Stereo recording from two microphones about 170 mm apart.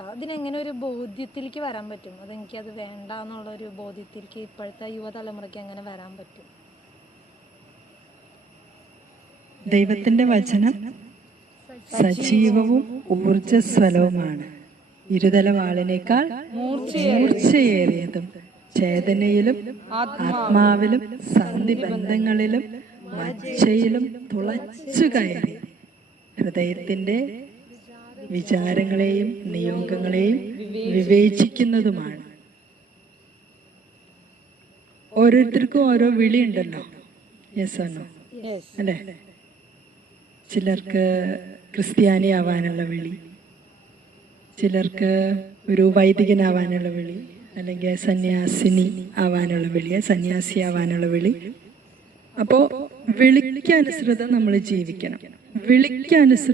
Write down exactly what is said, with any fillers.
അതിനെങ്ങനെ ഒരു ബോധ്യത്തിലേക്ക് വരാൻ പറ്റും? അതെനിക്കത് വേണ്ട എന്നുള്ളൊരു ബോധ്യത്തിലേക്ക് ഇപ്പോഴത്തെ യുവതലമുറയ്ക്ക് എങ്ങനെ വരാൻ പറ്റും? ദൈവത്തിന്റെ വചനം സജീവവും ഊർജ്ജസ്വലവുമാണ്, ഇരുതല വാളിനേക്കാൾ മൂർച്ചയേറിയതും, ചേതനയിലും ആത്മാവിലും സന്ധിബന്ധങ്ങളിലും മജ്ജയിലും തുളച്ചു കയറി ഹൃദയത്തിന്റെ വിചാരങ്ങളെയും നിയോഗങ്ങളെയും വിവേചിക്കുന്നതുമാണ്. ഓരോരുത്തർക്കും ഓരോ വിളി ഉണ്ടല്ലോ, യെസ് ആണോ അല്ലെ? ചിലർക്ക് ക്രിസ്ത്യാനി ആവാനുള്ള വിളി, ചിലർക്ക് ഒരു വൈദികനാവാനുള്ള വിളി, അല്ലെങ്കിൽ സന്യാസിനി ആവാനുള്ള വിളി, സന്യാസി ആവാനുള്ള വിളി. അപ്പോൾ വിളിക്കനുസൃതം നമ്മൾ ജീവിക്കണം. വിളിക്കനുസൃതം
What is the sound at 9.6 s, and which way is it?
A woman's voice, 40° right (ahead or behind).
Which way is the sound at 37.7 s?
55° right (ahead or behind).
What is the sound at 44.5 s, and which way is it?
Speech, 55° right (ahead or behind).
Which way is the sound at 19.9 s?
30° right (ahead or behind).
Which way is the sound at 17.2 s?
60° right (ahead or behind).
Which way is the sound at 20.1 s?
50° right (ahead or behind).